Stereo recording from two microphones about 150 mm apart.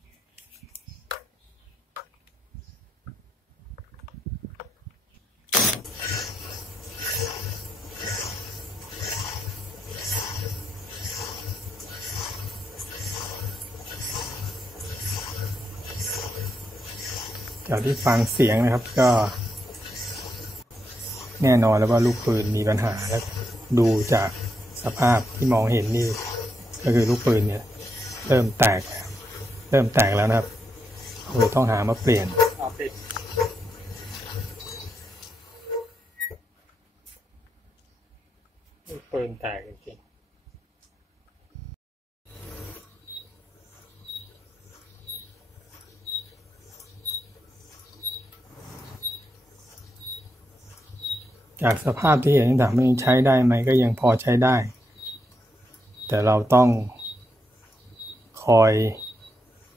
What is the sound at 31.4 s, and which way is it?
Speech, 20° right (ahead or behind).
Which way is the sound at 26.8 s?
20° right (ahead or behind).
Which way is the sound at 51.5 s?
20° right (ahead or behind).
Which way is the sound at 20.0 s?
Centre (ahead or behind).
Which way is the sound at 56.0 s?
20° right (ahead or behind).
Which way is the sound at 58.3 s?
20° right (ahead or behind).